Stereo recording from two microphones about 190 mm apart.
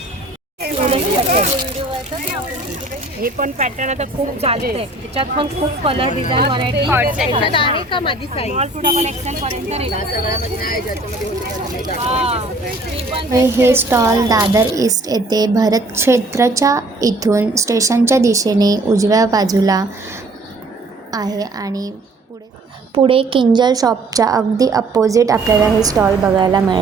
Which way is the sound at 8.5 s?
35° right (ahead or behind).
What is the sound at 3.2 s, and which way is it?
Speech, 40° right (ahead or behind).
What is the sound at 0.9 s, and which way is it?
A child's voice, 35° right (ahead or behind).